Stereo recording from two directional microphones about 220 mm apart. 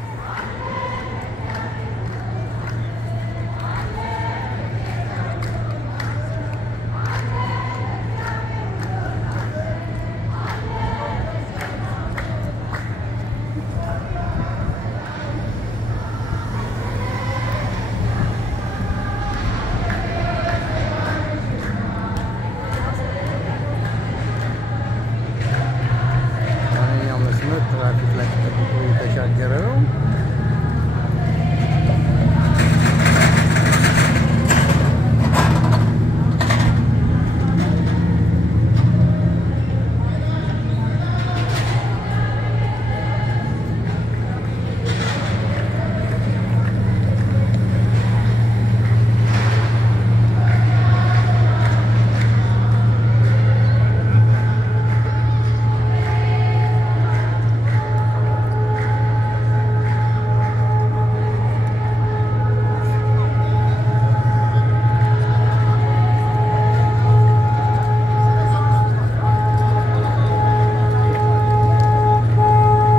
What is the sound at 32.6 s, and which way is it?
Vehicle, 55° left (ahead or behind).